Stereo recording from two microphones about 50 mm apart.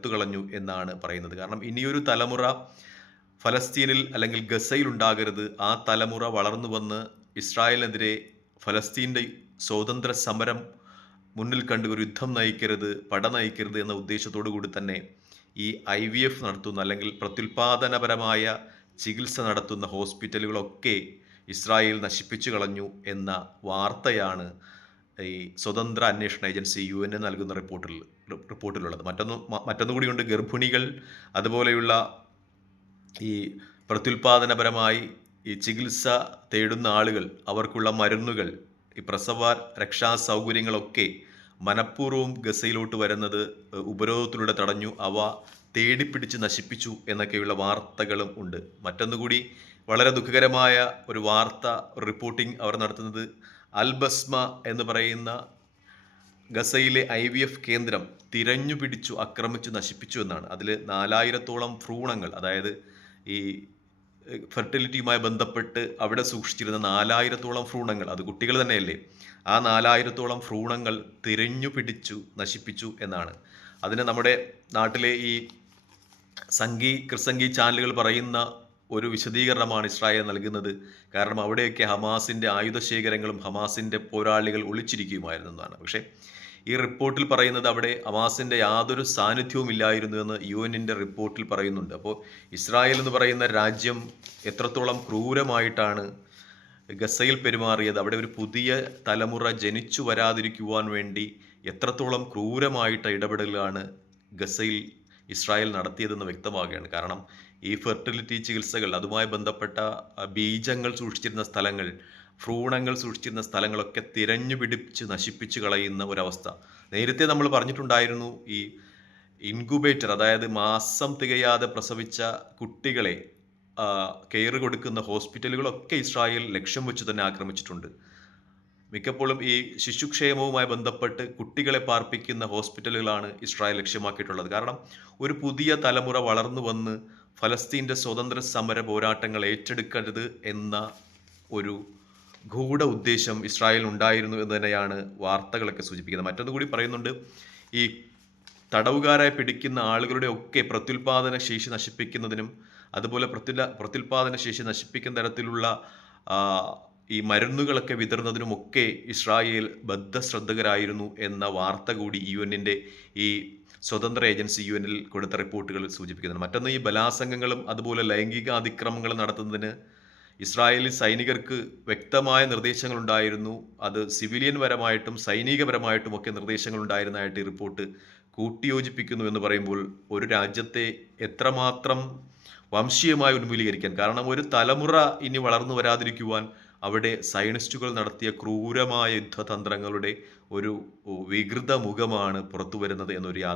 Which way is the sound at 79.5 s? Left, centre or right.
Right.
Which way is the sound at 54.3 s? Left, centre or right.
Right.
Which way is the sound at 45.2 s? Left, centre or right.
Right.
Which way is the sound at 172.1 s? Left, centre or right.
Right.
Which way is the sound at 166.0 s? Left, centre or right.
Right.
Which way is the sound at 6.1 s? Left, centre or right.
Right.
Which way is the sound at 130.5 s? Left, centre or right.
Right.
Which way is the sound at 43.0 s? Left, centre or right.
Right.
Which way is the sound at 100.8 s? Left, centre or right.
Right.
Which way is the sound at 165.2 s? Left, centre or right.
Right.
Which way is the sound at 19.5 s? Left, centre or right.
Right.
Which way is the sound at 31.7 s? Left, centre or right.
Right.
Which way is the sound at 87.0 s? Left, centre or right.
Right.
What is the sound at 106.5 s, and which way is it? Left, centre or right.
Speech, right.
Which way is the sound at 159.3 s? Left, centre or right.
Right.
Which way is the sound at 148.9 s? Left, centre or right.
Right.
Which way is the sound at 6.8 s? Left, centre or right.
Right.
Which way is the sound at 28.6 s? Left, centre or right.
Right.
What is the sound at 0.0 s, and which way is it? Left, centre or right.
Speech, right.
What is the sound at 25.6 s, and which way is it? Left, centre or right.
Speech, right.